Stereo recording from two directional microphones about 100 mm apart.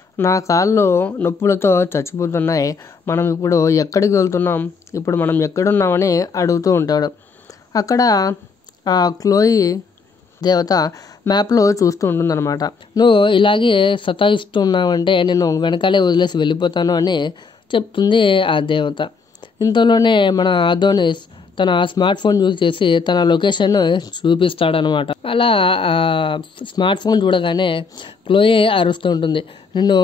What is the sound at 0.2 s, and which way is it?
Speech, 30° left (ahead or behind).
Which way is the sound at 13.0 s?
55° left (ahead or behind).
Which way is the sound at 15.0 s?
50° left (ahead or behind).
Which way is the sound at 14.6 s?
45° left (ahead or behind).